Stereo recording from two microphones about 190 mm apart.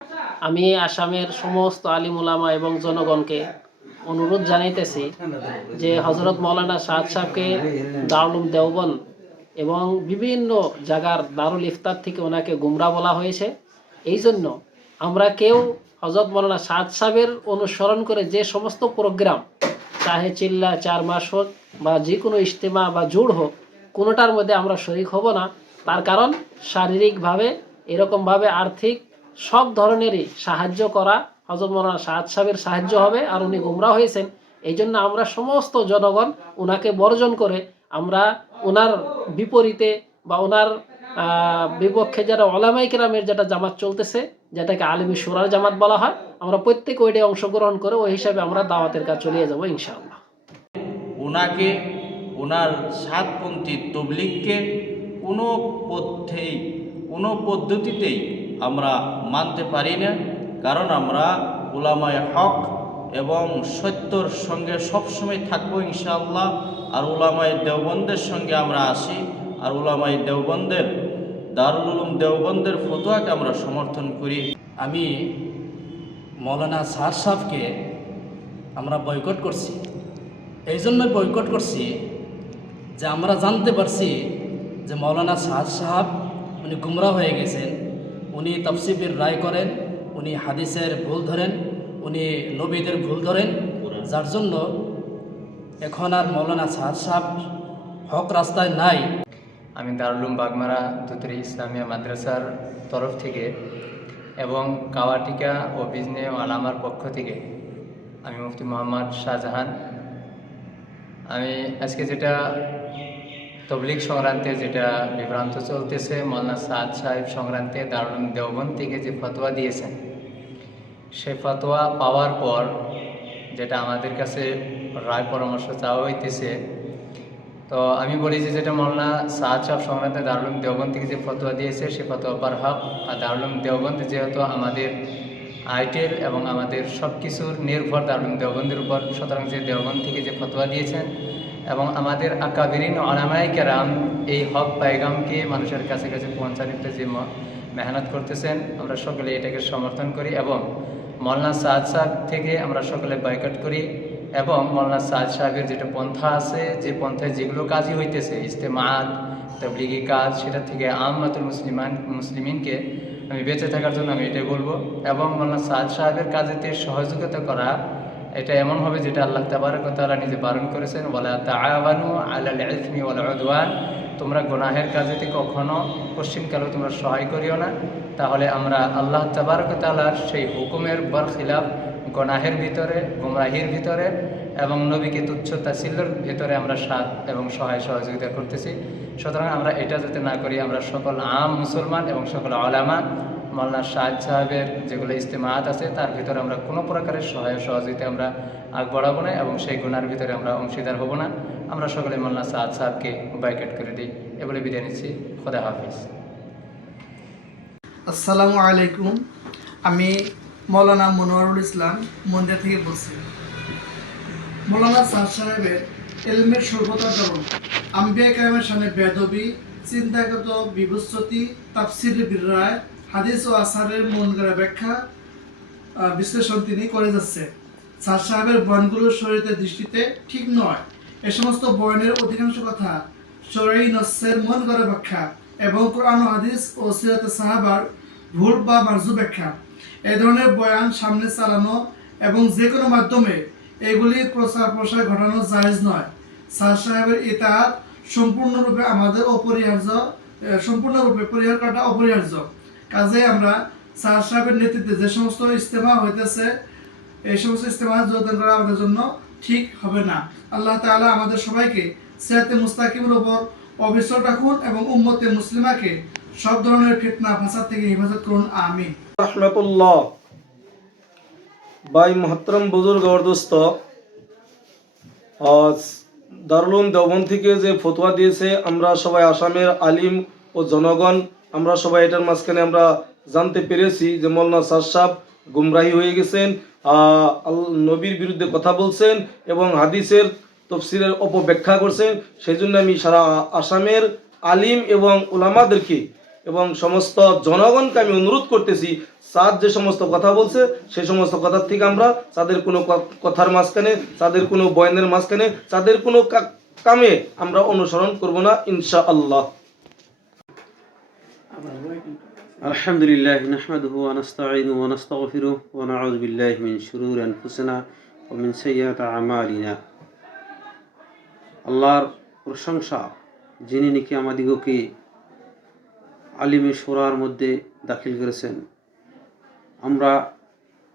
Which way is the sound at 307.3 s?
5° left (ahead or behind).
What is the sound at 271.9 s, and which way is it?
Speech, 10° left (ahead or behind).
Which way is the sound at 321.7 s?
5° left (ahead or behind).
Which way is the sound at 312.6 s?
10° left (ahead or behind).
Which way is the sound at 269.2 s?
10° left (ahead or behind).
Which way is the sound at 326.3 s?
5° left (ahead or behind).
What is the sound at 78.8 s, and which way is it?
A man's voice, 30° left (ahead or behind).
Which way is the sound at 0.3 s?
5° left (ahead or behind).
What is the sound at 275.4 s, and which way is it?
A man's voice, 5° left (ahead or behind).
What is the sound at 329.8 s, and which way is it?
A man's voice, 5° left (ahead or behind).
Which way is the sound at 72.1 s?
30° left (ahead or behind).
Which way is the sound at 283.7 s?
5° left (ahead or behind).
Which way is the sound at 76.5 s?
30° left (ahead or behind).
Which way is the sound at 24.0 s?
5° left (ahead or behind).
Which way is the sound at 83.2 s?
30° left (ahead or behind).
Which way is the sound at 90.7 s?
30° left (ahead or behind).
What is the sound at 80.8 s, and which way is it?
A man's voice, 30° left (ahead or behind).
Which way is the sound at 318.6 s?
5° left (ahead or behind).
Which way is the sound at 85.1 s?
30° left (ahead or behind).